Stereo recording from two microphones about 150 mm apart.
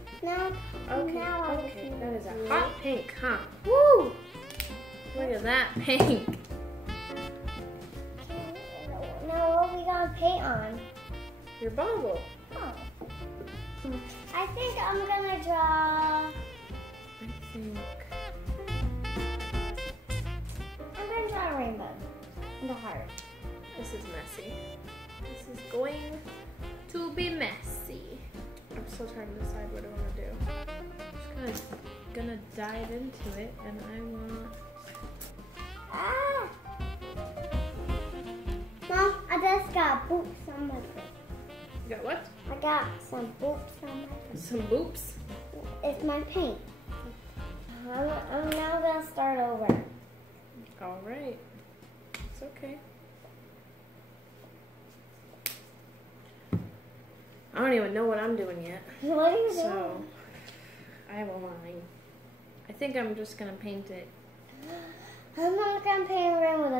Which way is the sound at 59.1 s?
15° right (ahead or behind).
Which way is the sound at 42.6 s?
20° left (ahead or behind).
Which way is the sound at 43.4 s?
Centre (ahead or behind).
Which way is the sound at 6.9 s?
Centre (ahead or behind).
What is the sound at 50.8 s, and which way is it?
A woman's voice, centre (ahead or behind).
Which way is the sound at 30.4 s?
Centre (ahead or behind).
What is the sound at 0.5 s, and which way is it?
A child's voice, centre (ahead or behind).